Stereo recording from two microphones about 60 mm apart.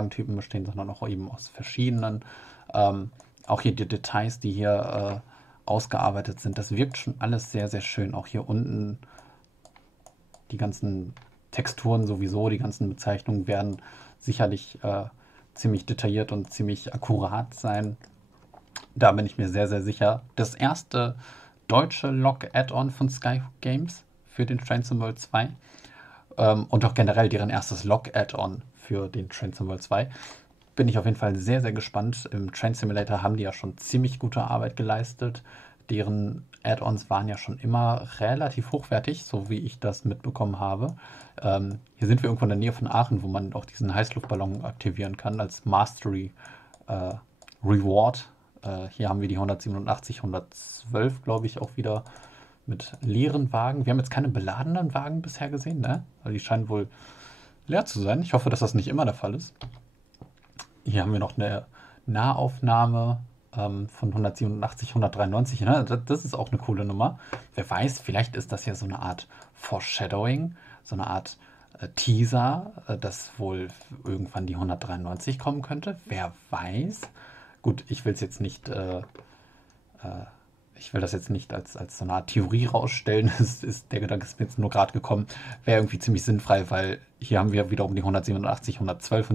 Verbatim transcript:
Typen bestehen, sondern auch eben aus verschiedenen. Ähm, auch hier die Details, die hier äh, ausgearbeitet sind, das wirkt schon alles sehr, sehr schön. Auch hier unten die ganzen Texturen sowieso, die ganzen Bezeichnungen werden sicherlich äh, ziemlich detailliert und ziemlich akkurat sein. Da bin ich mir sehr, sehr sicher. Das erste deutsche Log-Add-on von Skyhook Games für den Train Sim World zwei ähm, und auch generell deren erstes Log-Add-on für den Train Sim World zwei. Bin ich auf jeden Fall sehr, sehr gespannt. Im Train Simulator haben die ja schon ziemlich gute Arbeit geleistet. Deren Add-ons waren ja schon immer relativ hochwertig, so wie ich das mitbekommen habe. Ähm, hier sind wir irgendwo in der Nähe von Aachen, wo man auch diesen Heißluftballon aktivieren kann als Mastery äh, Reward. Äh, hier haben wir die hundertsiebenundachtzig, hundertzwölf, glaube ich, auch wieder mit leeren Wagen. Wir haben jetzt keine beladenen Wagen bisher gesehen, ne? Weil die scheinen wohl leer zu sein. Ich hoffe, dass das nicht immer der Fall ist. Hier haben wir noch eine Nahaufnahme ähm, von hundertsiebenundachtzig, hundertdreiundneunzig. Ne? Das, das ist auch eine coole Nummer. Wer weiß, vielleicht ist das ja so eine Art Foreshadowing, so eine Art äh, Teaser, äh, dass wohl irgendwann die hundertdreiundneunzig kommen könnte. Wer weiß. Gut, ich will es jetzt nicht, äh, äh, ich will das jetzt nicht als, als so eine Art Theorie rausstellen. Das ist, der Gedanke ist mir jetzt nur gerade gekommen. Wäre irgendwie ziemlich sinnfrei, weil hier haben wir wiederum die hundertsiebenundachtzig, hundertzwölf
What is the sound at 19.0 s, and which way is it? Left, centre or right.
Speech, left.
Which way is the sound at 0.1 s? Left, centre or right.
Left.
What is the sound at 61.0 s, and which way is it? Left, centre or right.
Speech, left.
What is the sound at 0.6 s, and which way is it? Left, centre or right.
Speech, left.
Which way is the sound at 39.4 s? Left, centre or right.
Left.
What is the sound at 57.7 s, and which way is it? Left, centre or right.
Speech, centre.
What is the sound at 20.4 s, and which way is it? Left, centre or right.
Speech, centre.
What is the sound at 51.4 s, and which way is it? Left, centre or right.
Speech, left.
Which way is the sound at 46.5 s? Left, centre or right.
Left.